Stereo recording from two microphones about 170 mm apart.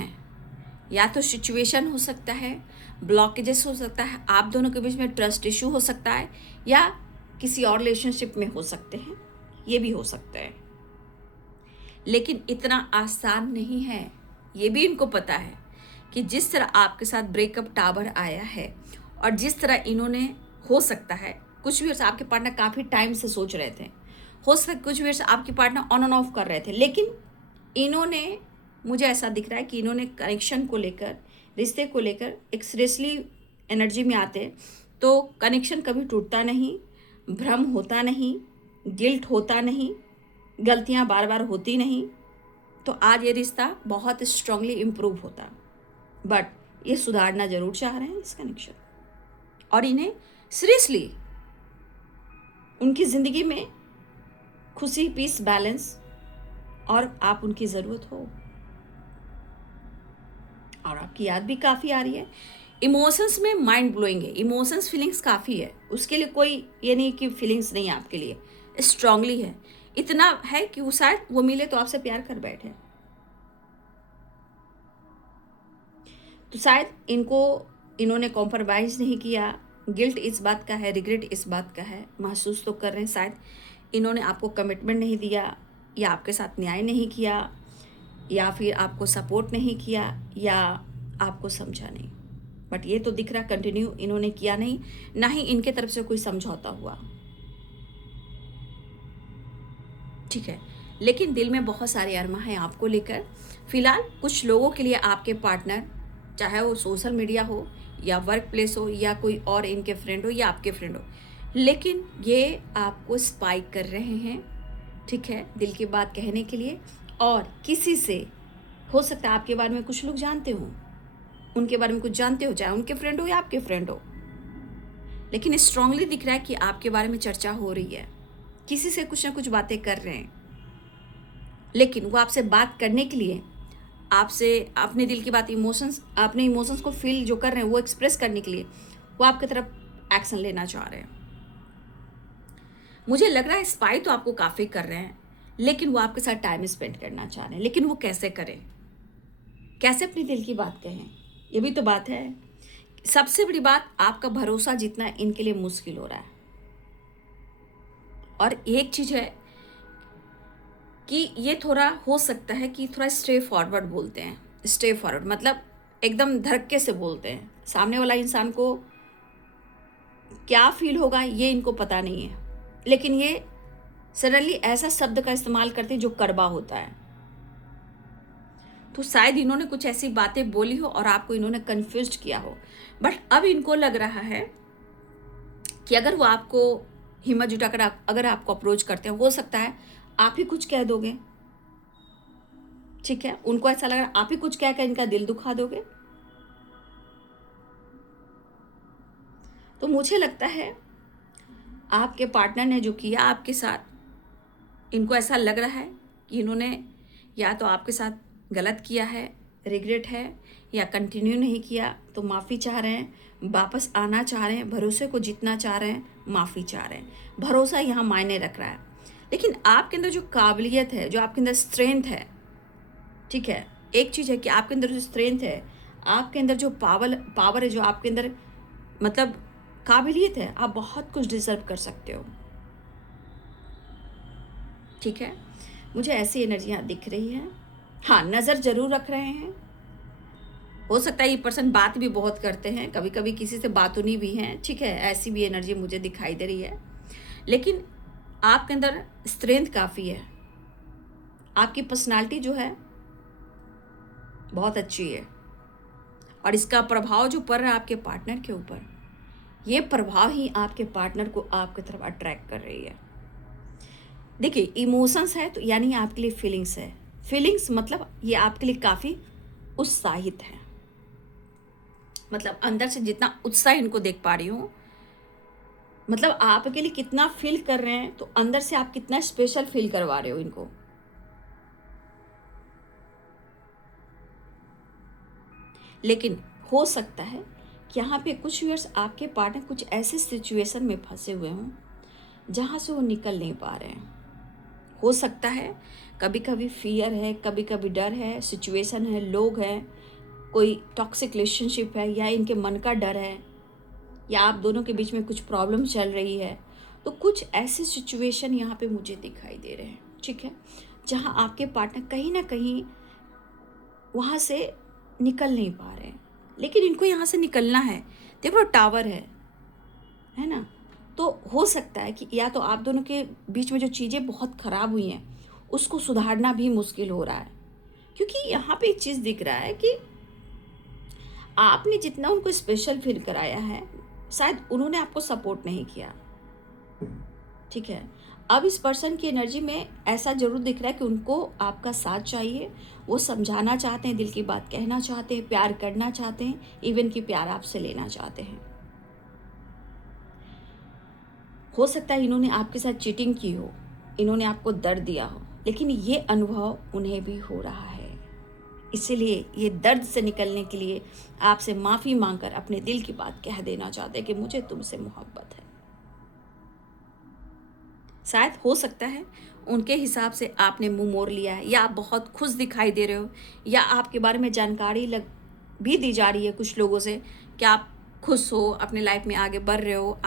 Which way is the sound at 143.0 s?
80° right.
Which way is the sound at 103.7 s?
65° right (ahead or behind).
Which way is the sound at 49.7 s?
55° right (ahead or behind).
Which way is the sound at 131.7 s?
60° right (ahead or behind).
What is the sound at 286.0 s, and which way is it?
Speech, 55° right (ahead or behind).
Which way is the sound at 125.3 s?
55° right (ahead or behind).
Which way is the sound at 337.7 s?
40° right (ahead or behind).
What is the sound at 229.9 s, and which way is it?
A woman's voice, 45° right (ahead or behind).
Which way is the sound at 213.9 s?
50° right (ahead or behind).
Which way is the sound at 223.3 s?
45° right (ahead or behind).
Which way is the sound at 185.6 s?
75° right (ahead or behind).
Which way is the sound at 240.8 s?
55° right (ahead or behind).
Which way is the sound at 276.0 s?
50° right (ahead or behind).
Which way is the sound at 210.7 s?
65° right (ahead or behind).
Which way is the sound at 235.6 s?
45° right (ahead or behind).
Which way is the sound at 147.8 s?
65° right (ahead or behind).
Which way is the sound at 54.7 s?
40° right (ahead or behind).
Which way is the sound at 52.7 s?
40° right (ahead or behind).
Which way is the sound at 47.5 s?
40° right (ahead or behind).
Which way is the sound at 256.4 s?
55° right (ahead or behind).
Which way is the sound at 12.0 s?
65° right (ahead or behind).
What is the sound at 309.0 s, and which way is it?
A woman's voice, 45° right (ahead or behind).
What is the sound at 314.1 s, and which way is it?
A woman's voice, 40° right (ahead or behind).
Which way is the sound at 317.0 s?
60° right (ahead or behind).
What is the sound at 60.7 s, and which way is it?
Speech, 45° right (ahead or behind).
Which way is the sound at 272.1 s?
50° right (ahead or behind).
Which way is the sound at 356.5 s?
35° right (ahead or behind).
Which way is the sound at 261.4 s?
40° right (ahead or behind).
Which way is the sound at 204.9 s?
70° right (ahead or behind).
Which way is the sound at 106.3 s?
70° right (ahead or behind).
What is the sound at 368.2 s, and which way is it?
A woman's voice, 45° right (ahead or behind).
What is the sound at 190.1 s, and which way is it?
Speech, 40° right (ahead or behind).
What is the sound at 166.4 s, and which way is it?
Speech, 55° right (ahead or behind).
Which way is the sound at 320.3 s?
40° right (ahead or behind).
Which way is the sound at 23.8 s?
40° right (ahead or behind).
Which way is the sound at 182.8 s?
65° right (ahead or behind).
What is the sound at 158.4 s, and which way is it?
A woman's voice, 60° right (ahead or behind).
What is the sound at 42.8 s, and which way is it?
A woman's voice, 50° right (ahead or behind).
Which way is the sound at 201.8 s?
45° right (ahead or behind).